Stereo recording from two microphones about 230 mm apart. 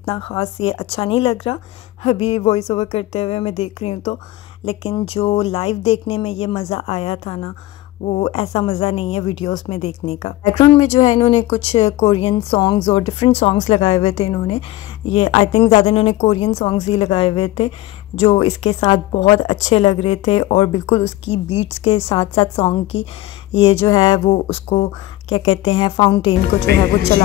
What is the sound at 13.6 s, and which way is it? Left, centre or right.
A woman's voice, left.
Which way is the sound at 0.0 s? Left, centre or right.
Left.